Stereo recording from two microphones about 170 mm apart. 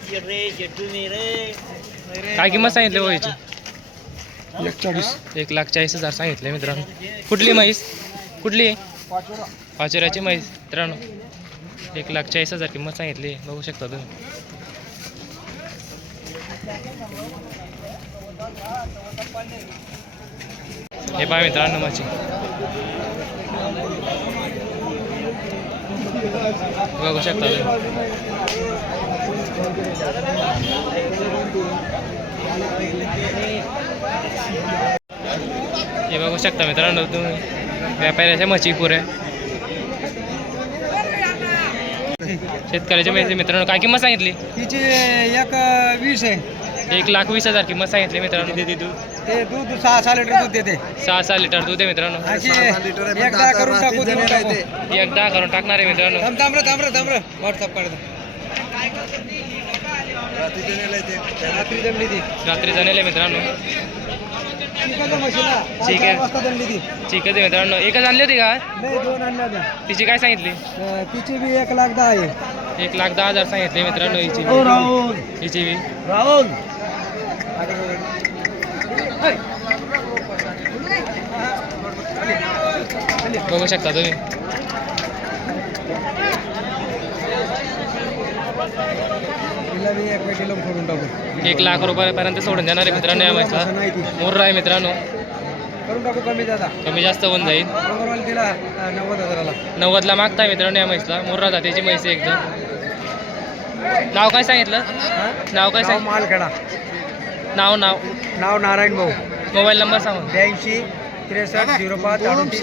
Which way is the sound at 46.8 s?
10° right (ahead or behind).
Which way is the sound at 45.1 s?
90° right.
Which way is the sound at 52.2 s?
90° right.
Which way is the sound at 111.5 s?
90° right.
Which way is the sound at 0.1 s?
45° right (ahead or behind).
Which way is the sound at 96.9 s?
5° right (ahead or behind).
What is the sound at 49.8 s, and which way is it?
A man's voice, 90° right.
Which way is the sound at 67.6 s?
15° right (ahead or behind).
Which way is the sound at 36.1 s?
5° right (ahead or behind).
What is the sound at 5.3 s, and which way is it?
A man's voice, 15° right (ahead or behind).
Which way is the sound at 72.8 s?
5° right (ahead or behind).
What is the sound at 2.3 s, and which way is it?
Speech, 15° right (ahead or behind).